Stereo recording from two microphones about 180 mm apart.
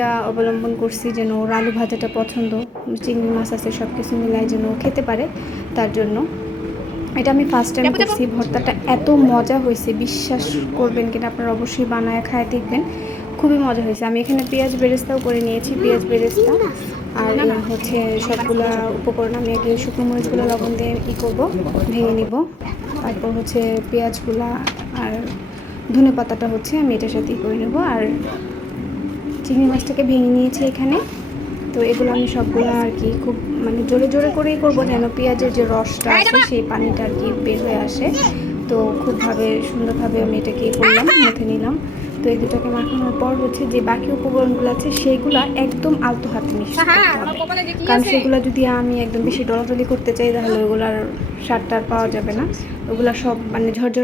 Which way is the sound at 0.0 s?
10° left (ahead or behind).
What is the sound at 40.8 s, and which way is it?
A child's voice, 15° right (ahead or behind).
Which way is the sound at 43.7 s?
10° left (ahead or behind).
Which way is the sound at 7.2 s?
15° left (ahead or behind).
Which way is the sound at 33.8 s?
10° left (ahead or behind).